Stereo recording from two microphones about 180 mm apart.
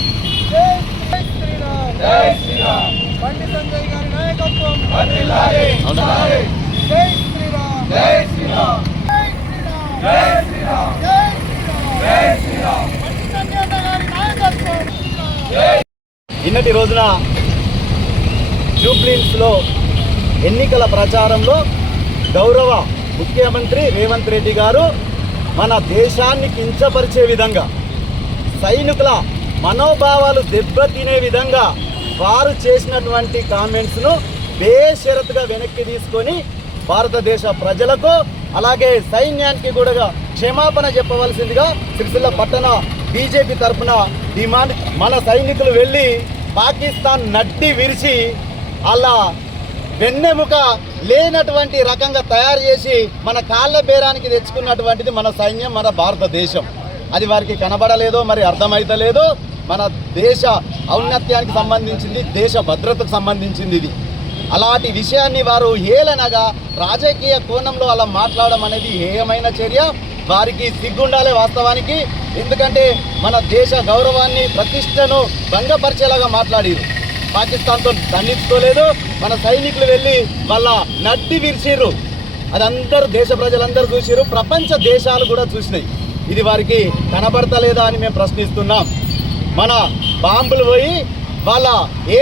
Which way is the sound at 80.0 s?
35° right (ahead or behind).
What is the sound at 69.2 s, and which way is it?
Speech, 40° right (ahead or behind).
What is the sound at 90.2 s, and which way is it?
Speech, 35° right (ahead or behind).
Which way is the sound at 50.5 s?
35° right (ahead or behind).